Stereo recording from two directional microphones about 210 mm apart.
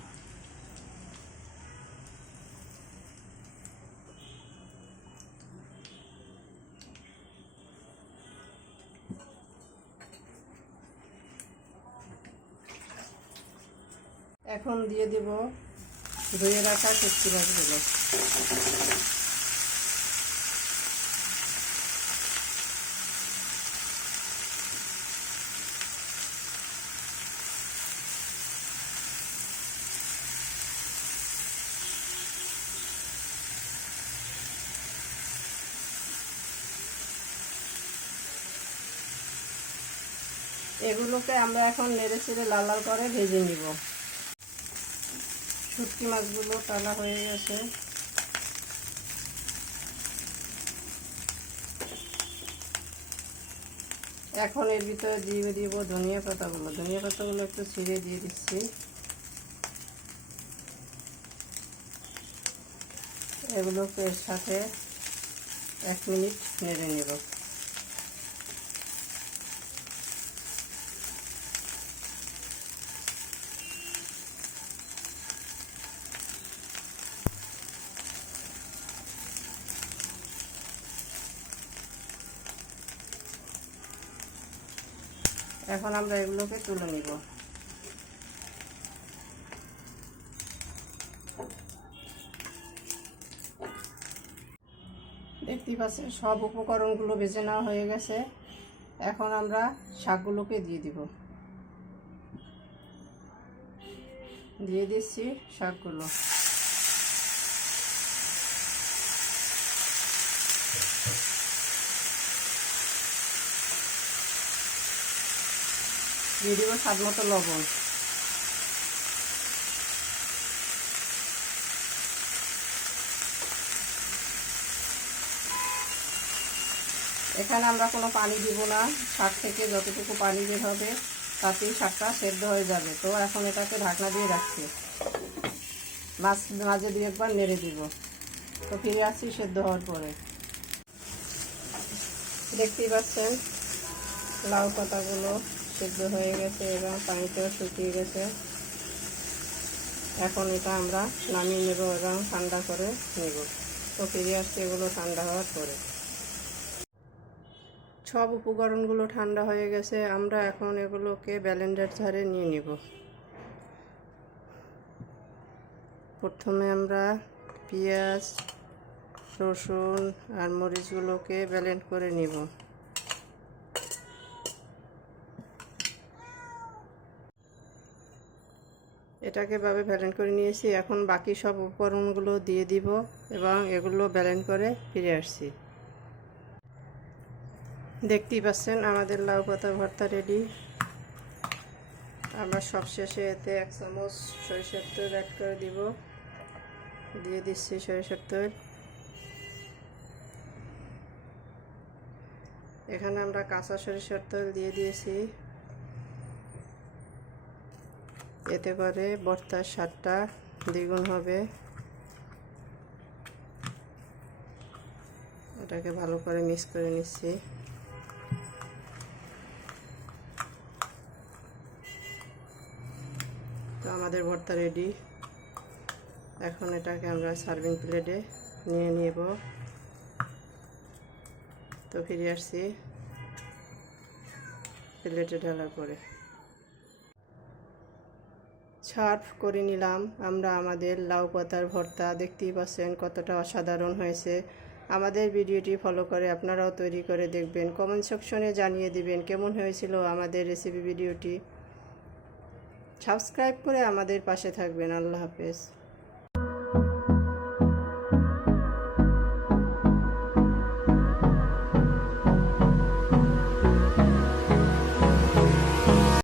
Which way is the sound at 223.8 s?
55° right (ahead or behind).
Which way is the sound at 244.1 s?
40° right (ahead or behind).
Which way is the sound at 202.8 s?
50° right (ahead or behind).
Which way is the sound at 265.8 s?
Centre (ahead or behind).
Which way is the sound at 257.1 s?
Centre (ahead or behind).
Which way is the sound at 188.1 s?
50° right (ahead or behind).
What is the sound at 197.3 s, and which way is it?
Speech, 50° right (ahead or behind).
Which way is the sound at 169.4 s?
50° right (ahead or behind).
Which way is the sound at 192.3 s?
50° right (ahead or behind).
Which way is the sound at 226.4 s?
50° right (ahead or behind).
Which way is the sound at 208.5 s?
50° right (ahead or behind).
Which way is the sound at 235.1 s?
55° right (ahead or behind).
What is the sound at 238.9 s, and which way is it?
Speech, 45° right (ahead or behind).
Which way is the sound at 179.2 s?
50° right (ahead or behind).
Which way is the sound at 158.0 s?
45° right (ahead or behind).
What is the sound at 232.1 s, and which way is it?
Speech, 50° right (ahead or behind).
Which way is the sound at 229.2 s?
65° right (ahead or behind).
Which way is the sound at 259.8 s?
Centre (ahead or behind).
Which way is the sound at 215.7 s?
60° right (ahead or behind).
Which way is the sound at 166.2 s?
50° right (ahead or behind).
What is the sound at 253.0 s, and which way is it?
A woman's voice, 40° right (ahead or behind).